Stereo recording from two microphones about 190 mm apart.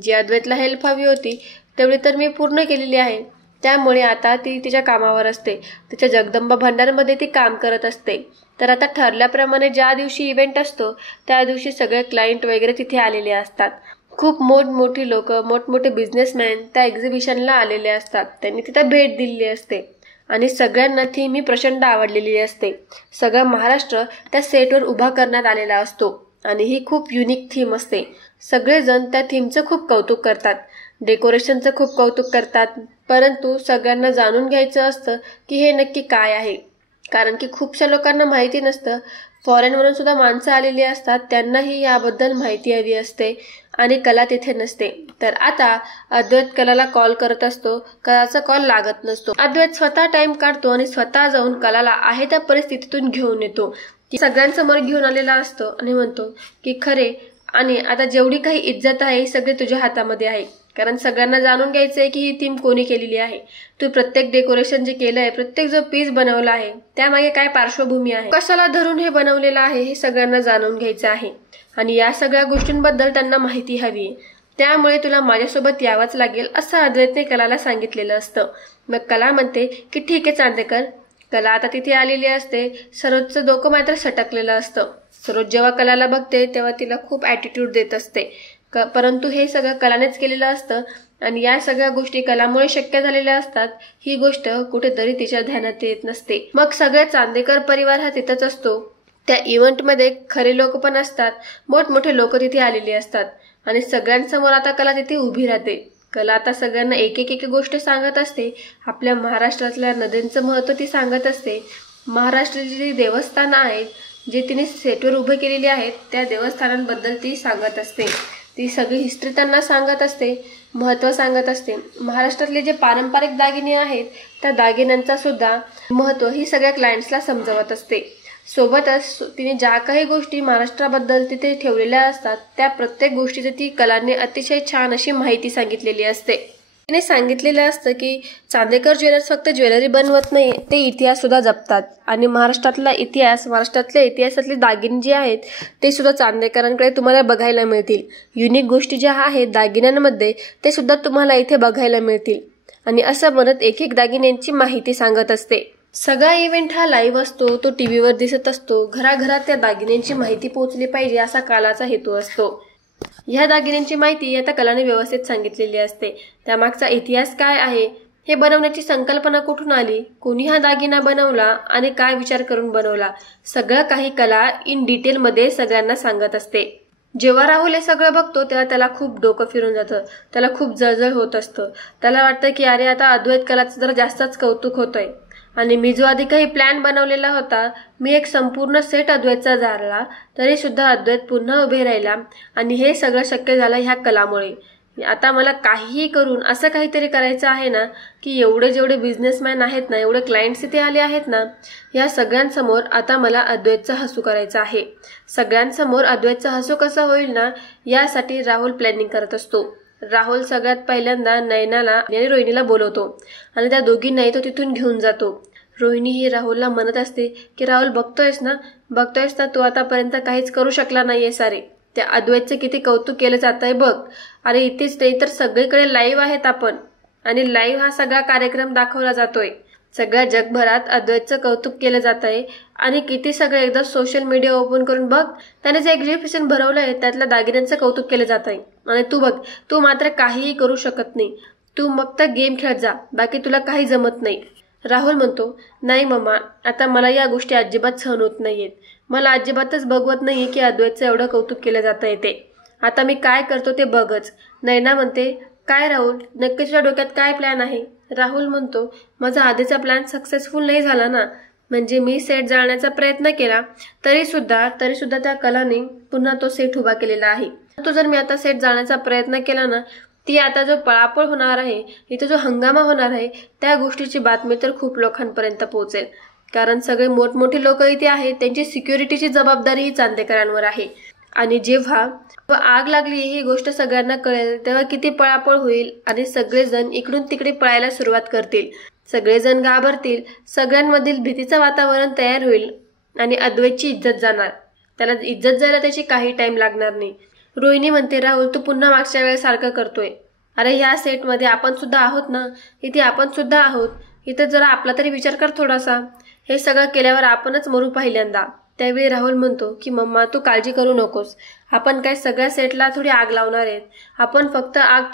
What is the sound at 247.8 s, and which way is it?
A woman's voice, 50° right (ahead or behind).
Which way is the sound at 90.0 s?
45° right (ahead or behind).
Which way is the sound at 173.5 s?
50° right (ahead or behind).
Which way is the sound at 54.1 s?
55° right (ahead or behind).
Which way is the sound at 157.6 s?
60° right (ahead or behind).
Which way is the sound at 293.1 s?
55° right (ahead or behind).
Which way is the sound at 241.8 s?
50° right (ahead or behind).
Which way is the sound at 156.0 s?
40° right (ahead or behind).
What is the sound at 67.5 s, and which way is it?
A woman's voice, 45° right (ahead or behind).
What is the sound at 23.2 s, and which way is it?
A woman's voice, 30° right (ahead or behind).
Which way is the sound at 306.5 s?
60° right (ahead or behind).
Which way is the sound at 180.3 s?
50° right (ahead or behind).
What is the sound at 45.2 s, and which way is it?
A woman's voice, 45° right (ahead or behind).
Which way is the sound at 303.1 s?
50° right (ahead or behind).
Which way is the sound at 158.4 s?
35° right (ahead or behind).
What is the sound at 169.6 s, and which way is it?
A woman's voice, 60° right (ahead or behind).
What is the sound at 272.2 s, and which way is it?
A woman's voice, 45° right (ahead or behind).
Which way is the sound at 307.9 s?
55° right (ahead or behind).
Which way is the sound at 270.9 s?
70° right (ahead or behind).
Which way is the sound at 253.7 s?
50° right (ahead or behind).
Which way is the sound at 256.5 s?
50° right (ahead or behind).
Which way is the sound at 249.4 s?
50° right (ahead or behind).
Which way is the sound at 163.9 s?
50° right (ahead or behind).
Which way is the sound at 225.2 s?
55° right (ahead or behind).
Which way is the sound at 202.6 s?
60° right (ahead or behind).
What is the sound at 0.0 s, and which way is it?
A woman's voice, 45° right (ahead or behind).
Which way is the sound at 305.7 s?
50° right (ahead or behind).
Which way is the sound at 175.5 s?
45° right (ahead or behind).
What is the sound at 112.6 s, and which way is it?
A woman's voice, 45° right (ahead or behind).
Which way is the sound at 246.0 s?
55° right (ahead or behind).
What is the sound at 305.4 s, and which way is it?
A woman's voice, 70° right (ahead or behind).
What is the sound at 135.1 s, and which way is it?
A woman's voice, 50° right (ahead or behind).